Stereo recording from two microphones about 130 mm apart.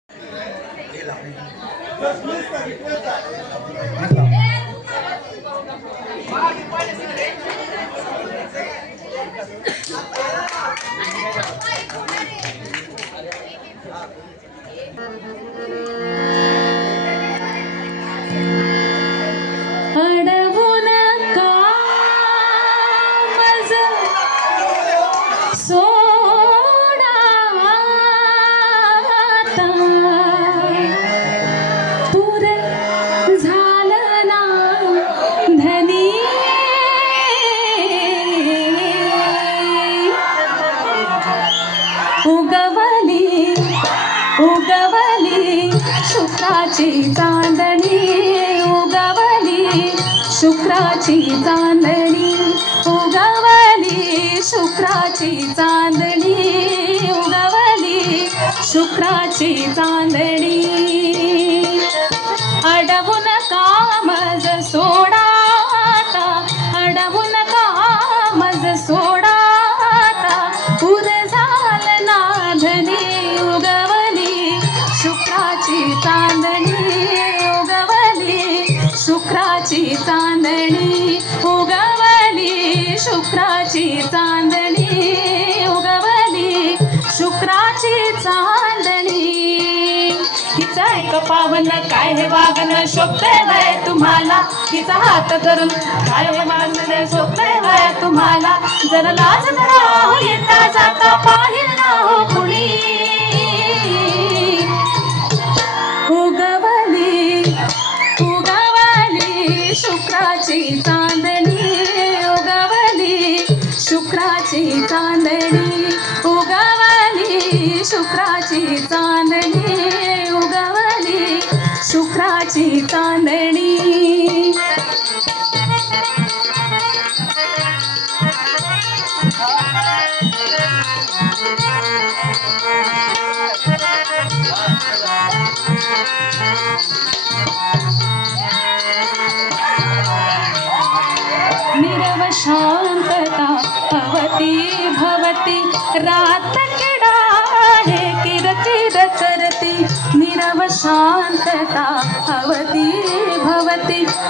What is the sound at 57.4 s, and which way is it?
Music, 45° right (ahead or behind).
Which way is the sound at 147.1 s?
55° right (ahead or behind).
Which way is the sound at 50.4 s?
Centre (ahead or behind).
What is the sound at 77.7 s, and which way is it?
Music, 20° right (ahead or behind).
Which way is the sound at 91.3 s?
50° right (ahead or behind).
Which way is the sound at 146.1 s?
80° right.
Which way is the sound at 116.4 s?
Centre (ahead or behind).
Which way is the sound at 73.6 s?
40° right (ahead or behind).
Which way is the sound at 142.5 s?
90° right.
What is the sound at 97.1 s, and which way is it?
Music, 55° right (ahead or behind).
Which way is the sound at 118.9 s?
Centre (ahead or behind).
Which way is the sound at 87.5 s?
15° right (ahead or behind).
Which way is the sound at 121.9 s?
25° right (ahead or behind).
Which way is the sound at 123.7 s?
50° right (ahead or behind).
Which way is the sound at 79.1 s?
10° right (ahead or behind).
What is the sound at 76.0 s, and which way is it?
Music, 30° right (ahead or behind).